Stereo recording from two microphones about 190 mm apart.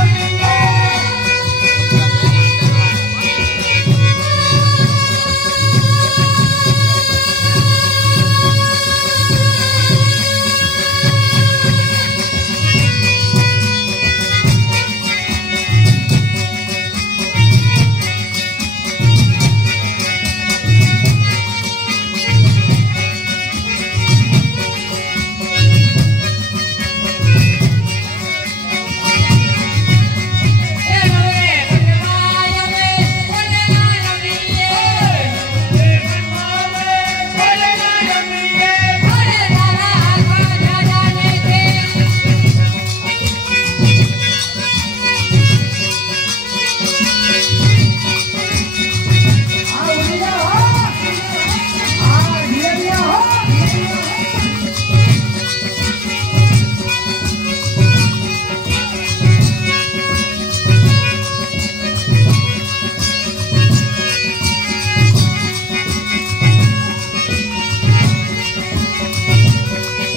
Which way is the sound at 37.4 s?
50° right (ahead or behind).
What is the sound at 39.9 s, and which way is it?
Music, 50° right (ahead or behind).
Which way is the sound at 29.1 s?
50° right (ahead or behind).